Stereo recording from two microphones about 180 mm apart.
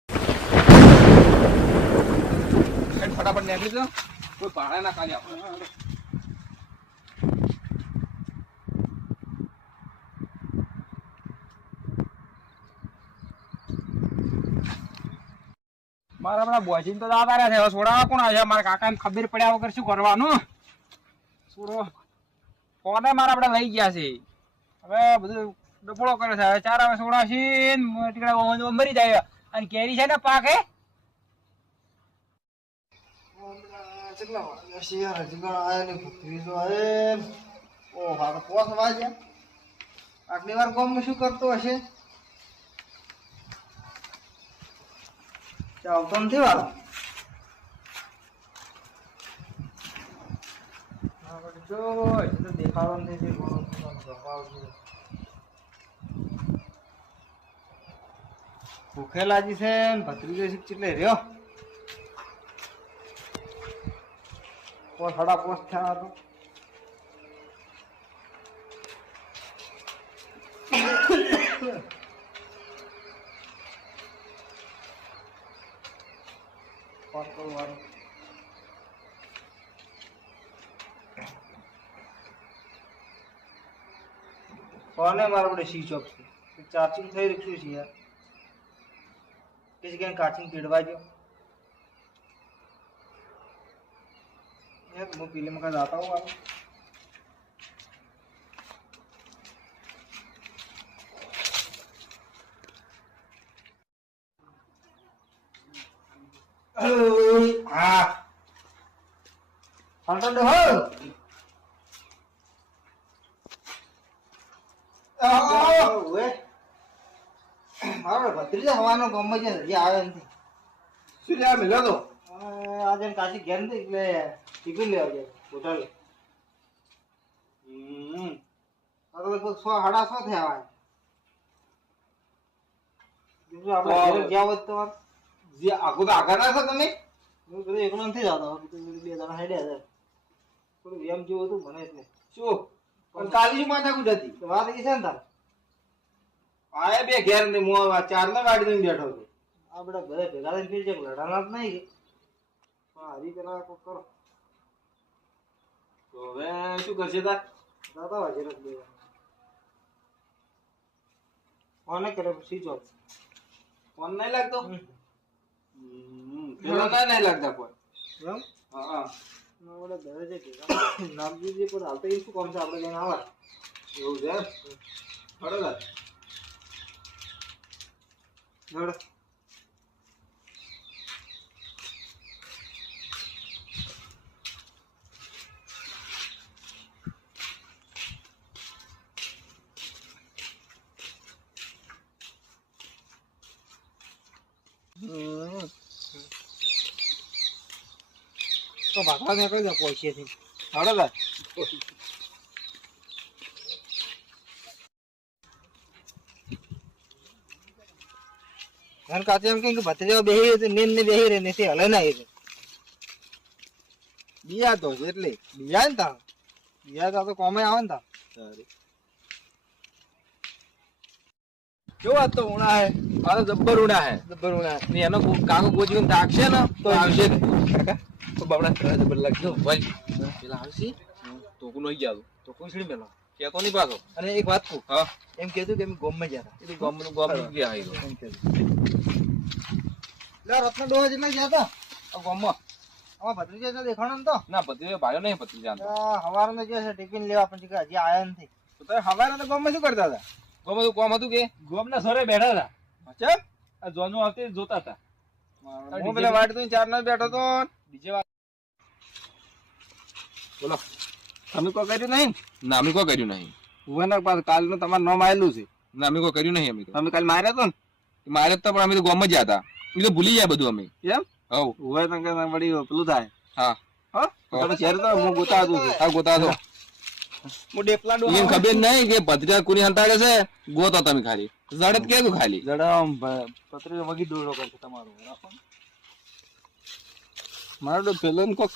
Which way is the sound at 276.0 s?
Centre (ahead or behind).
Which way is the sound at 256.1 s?
10° right (ahead or behind).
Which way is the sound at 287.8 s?
20° left (ahead or behind).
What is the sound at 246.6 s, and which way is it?
A man's voice, 10° right (ahead or behind).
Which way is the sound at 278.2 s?
25° left (ahead or behind).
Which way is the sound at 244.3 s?
10° left (ahead or behind).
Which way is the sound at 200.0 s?
Centre (ahead or behind).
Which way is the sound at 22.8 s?
Centre (ahead or behind).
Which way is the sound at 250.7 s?
5° left (ahead or behind).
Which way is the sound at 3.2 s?
10° right (ahead or behind).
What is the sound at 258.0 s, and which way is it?
Speech, 10° left (ahead or behind).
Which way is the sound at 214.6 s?
25° left (ahead or behind).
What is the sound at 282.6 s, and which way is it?
Speech, centre (ahead or behind).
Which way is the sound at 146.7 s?
5° left (ahead or behind).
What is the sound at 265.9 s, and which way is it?
A man's voice, 30° left (ahead or behind).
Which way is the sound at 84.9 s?
10° left (ahead or behind).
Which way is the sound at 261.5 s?
15° left (ahead or behind).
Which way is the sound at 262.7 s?
30° left (ahead or behind).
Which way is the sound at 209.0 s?
10° right (ahead or behind).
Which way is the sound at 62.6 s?
20° right (ahead or behind).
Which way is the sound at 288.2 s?
35° left (ahead or behind).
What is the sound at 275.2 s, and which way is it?
A man's voice, 40° left (ahead or behind).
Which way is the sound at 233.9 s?
10° left (ahead or behind).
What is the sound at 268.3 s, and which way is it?
Speech, 30° left (ahead or behind).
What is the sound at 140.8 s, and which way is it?
A man's voice, centre (ahead or behind).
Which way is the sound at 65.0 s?
5° left (ahead or behind).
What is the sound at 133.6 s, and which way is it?
A man's voice, centre (ahead or behind).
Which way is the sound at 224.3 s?
10° left (ahead or behind).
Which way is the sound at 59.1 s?
Centre (ahead or behind).